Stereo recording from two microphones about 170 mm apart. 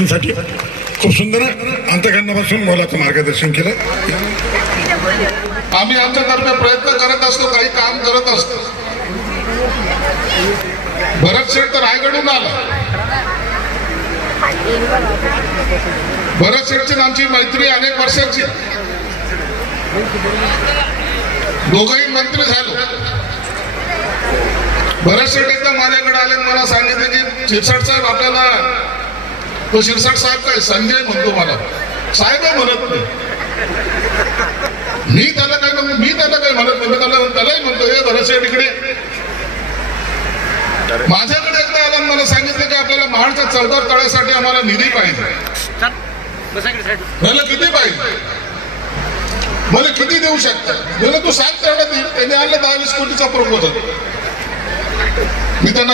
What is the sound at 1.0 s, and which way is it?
A man's voice, 60° left (ahead or behind).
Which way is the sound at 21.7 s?
90° left.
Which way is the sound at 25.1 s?
90° left.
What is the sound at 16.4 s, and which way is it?
A man's voice, 85° left.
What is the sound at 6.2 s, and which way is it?
A man's voice, 90° left.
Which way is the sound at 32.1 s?
90° left.